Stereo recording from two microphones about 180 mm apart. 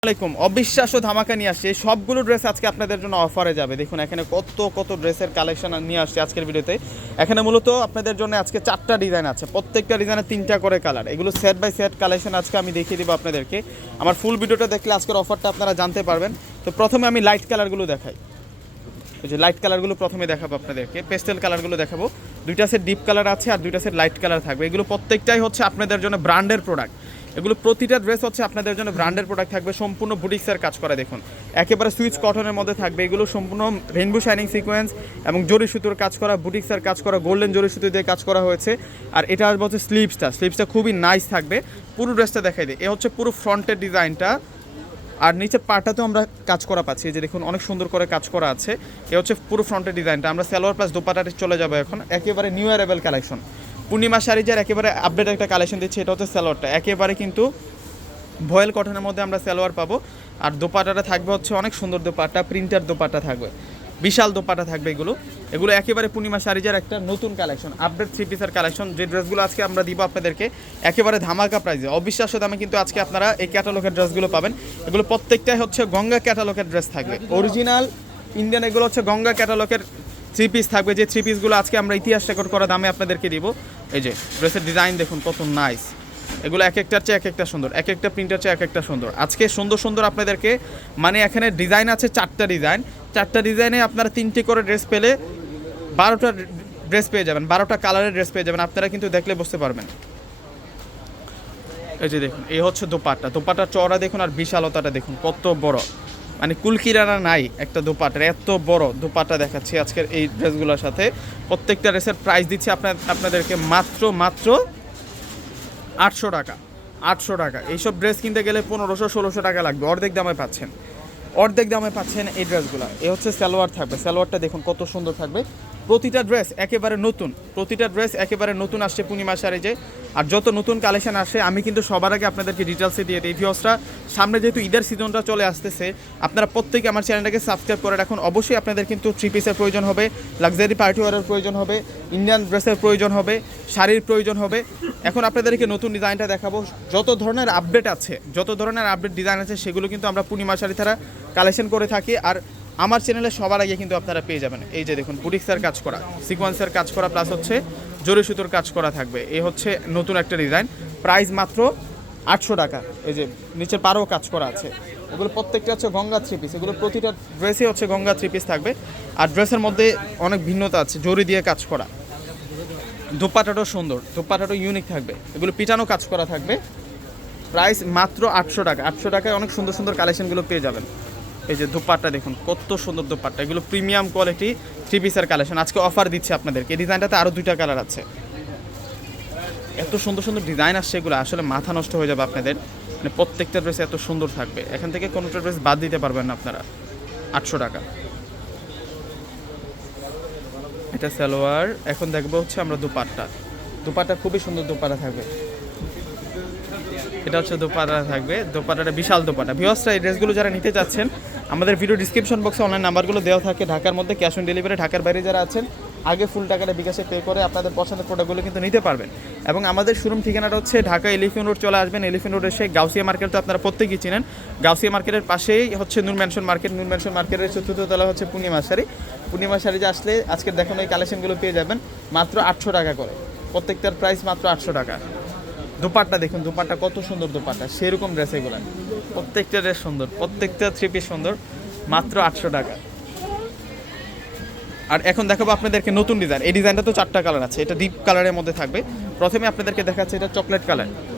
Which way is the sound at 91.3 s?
5° left (ahead or behind).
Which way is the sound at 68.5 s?
5° left (ahead or behind).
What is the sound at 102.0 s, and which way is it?
Speech, 5° left (ahead or behind).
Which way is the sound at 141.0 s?
20° left (ahead or behind).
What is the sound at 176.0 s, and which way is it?
Speech, 20° left (ahead or behind).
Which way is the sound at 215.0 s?
15° left (ahead or behind).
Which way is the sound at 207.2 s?
5° left (ahead or behind).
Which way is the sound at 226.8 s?
20° left (ahead or behind).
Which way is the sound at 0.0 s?
5° left (ahead or behind).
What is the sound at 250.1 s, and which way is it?
Speech, 25° left (ahead or behind).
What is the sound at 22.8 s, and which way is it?
Speech, 10° left (ahead or behind).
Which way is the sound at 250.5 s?
10° left (ahead or behind).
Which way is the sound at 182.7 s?
5° left (ahead or behind).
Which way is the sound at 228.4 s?
20° left (ahead or behind).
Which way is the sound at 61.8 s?
10° right (ahead or behind).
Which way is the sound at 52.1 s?
20° left (ahead or behind).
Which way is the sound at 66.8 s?
25° left (ahead or behind).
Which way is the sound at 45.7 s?
10° left (ahead or behind).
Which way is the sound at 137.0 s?
Centre (ahead or behind).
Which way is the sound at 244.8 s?
5° left (ahead or behind).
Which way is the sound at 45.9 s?
25° left (ahead or behind).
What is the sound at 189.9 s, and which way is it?
Speech, 5° left (ahead or behind).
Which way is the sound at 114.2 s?
5° left (ahead or behind).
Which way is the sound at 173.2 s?
Centre (ahead or behind).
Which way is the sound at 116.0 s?
5° left (ahead or behind).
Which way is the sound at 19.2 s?
10° left (ahead or behind).